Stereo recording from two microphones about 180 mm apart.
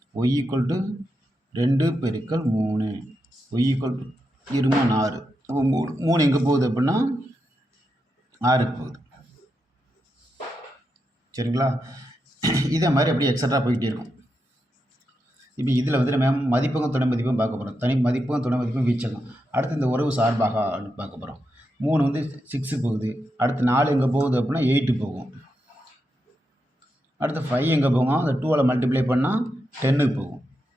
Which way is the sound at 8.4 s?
20° right (ahead or behind).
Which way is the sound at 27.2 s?
10° right (ahead or behind).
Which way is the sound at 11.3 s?
20° right (ahead or behind).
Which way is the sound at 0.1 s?
20° right (ahead or behind).